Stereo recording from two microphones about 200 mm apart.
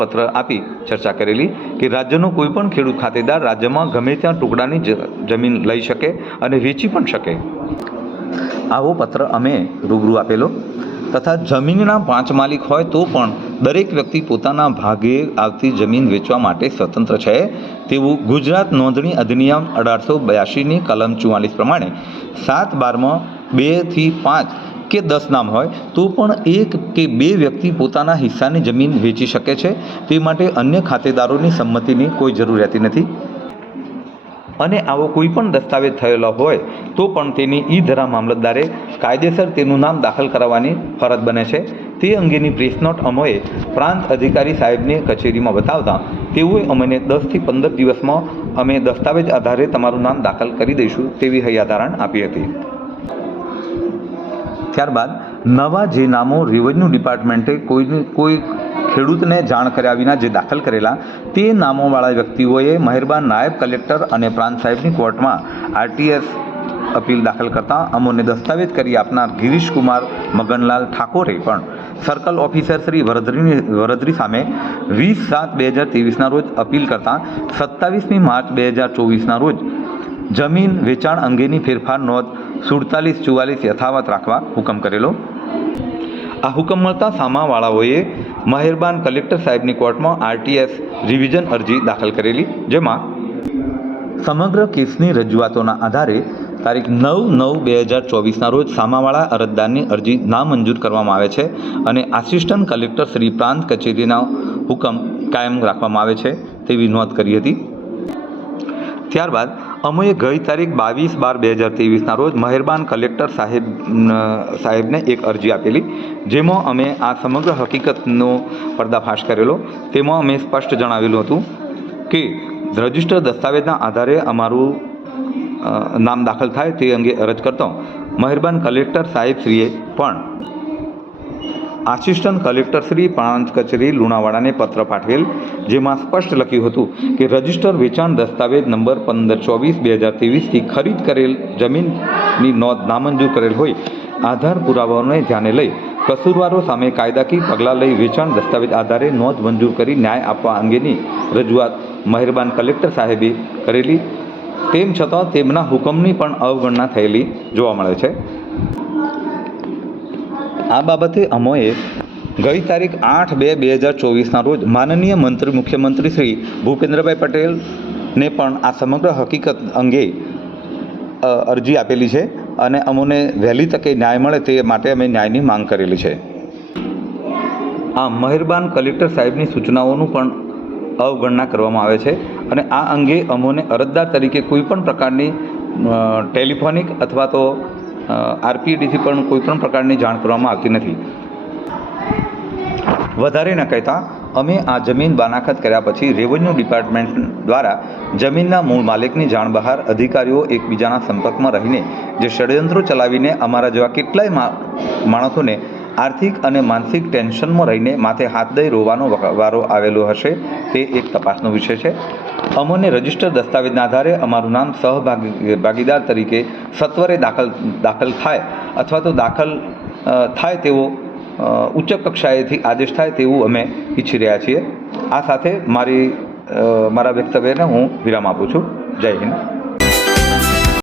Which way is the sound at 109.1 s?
Centre (ahead or behind).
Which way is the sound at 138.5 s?
5° left (ahead or behind).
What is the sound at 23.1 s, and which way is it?
A man's voice, centre (ahead or behind).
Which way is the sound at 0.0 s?
5° left (ahead or behind).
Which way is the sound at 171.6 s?
5° left (ahead or behind).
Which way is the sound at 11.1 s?
Centre (ahead or behind).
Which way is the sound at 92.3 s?
5° left (ahead or behind).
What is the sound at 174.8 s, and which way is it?
A man's voice, 5° left (ahead or behind).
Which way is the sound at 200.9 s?
15° left (ahead or behind).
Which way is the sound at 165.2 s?
35° right (ahead or behind).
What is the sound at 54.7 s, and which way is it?
A man's voice, 15° left (ahead or behind).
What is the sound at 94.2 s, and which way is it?
A man's voice, 10° left (ahead or behind).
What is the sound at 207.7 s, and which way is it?
A man's voice, 10° left (ahead or behind).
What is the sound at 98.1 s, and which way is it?
A man's voice, 5° left (ahead or behind).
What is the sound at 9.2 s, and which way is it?
A man's voice, 15° left (ahead or behind).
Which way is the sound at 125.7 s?
Centre (ahead or behind).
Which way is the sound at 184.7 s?
10° left (ahead or behind).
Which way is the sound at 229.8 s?
Centre (ahead or behind).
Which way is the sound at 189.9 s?
10° left (ahead or behind).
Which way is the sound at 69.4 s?
10° left (ahead or behind).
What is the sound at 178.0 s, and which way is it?
A man's voice, 10° left (ahead or behind).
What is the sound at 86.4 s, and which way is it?
A man's voice, 5° left (ahead or behind).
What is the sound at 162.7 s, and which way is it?
Speech, 50° left (ahead or behind).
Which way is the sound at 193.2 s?
10° left (ahead or behind).